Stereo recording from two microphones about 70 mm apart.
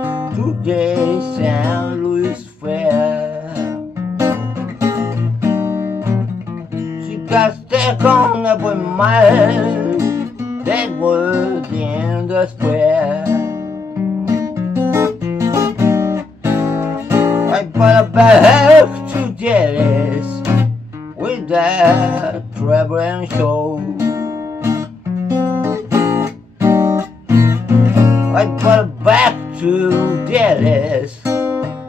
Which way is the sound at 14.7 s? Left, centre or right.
Right.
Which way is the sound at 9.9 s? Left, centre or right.
Right.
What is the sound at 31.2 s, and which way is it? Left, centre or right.
Music, right.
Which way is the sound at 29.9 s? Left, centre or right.
Right.